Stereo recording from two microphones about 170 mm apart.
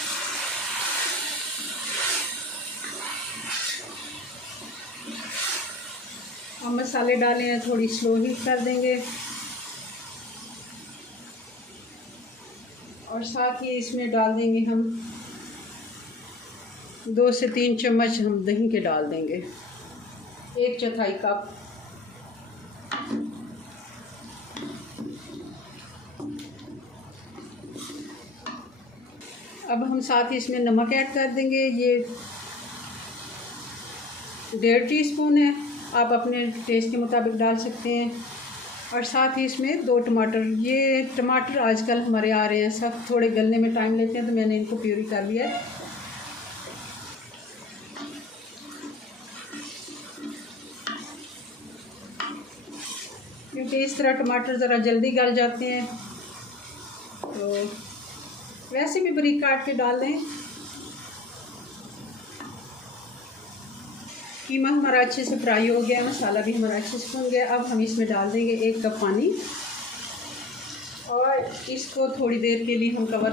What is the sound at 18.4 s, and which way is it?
A woman's voice, 60° left (ahead or behind).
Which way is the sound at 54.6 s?
75° left (ahead or behind).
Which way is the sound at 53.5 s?
70° left (ahead or behind).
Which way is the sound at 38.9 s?
55° left (ahead or behind).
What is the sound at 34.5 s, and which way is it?
Speech, 70° left (ahead or behind).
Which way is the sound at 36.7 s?
65° left (ahead or behind).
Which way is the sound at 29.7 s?
55° left (ahead or behind).